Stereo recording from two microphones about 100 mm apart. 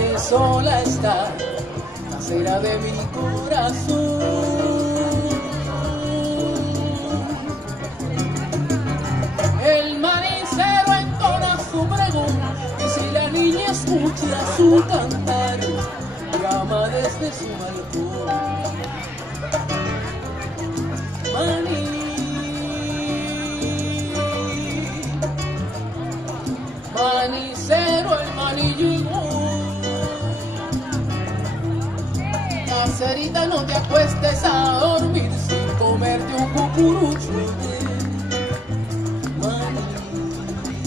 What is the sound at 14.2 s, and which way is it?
Speech, 25° right (ahead or behind).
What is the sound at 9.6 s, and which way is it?
Music, 30° right (ahead or behind).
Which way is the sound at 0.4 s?
30° right (ahead or behind).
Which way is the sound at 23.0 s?
25° right (ahead or behind).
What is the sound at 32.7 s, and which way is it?
Music, 30° right (ahead or behind).